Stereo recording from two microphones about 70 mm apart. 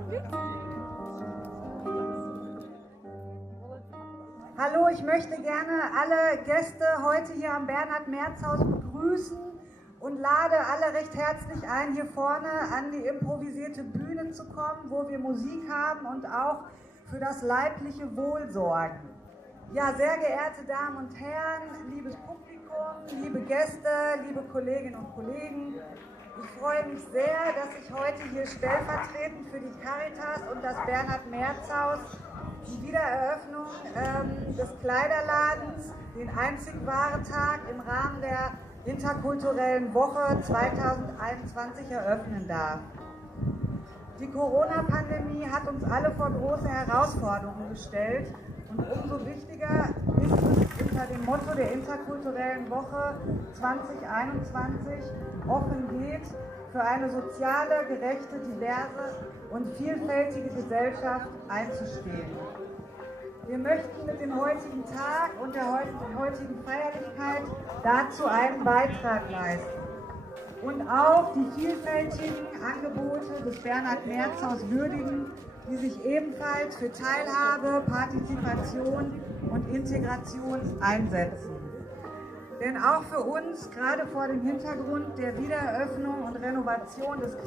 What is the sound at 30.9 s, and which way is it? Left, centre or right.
A man's voice, centre.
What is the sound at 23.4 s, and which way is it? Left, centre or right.
A man's voice, centre.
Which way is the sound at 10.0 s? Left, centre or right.
Centre.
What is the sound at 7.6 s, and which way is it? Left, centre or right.
A woman's voice, centre.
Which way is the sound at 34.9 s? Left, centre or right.
Centre.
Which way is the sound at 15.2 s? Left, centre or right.
Centre.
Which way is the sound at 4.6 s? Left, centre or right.
Centre.